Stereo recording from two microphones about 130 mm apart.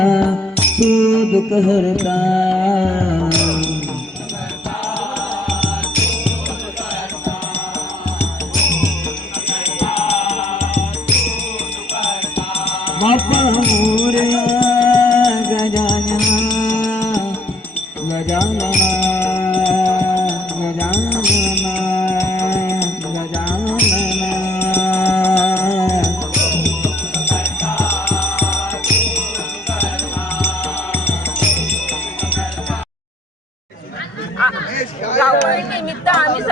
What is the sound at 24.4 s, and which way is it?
Music, 20° left (ahead or behind).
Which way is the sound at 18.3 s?
20° left (ahead or behind).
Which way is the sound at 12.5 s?
45° left (ahead or behind).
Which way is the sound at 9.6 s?
50° left (ahead or behind).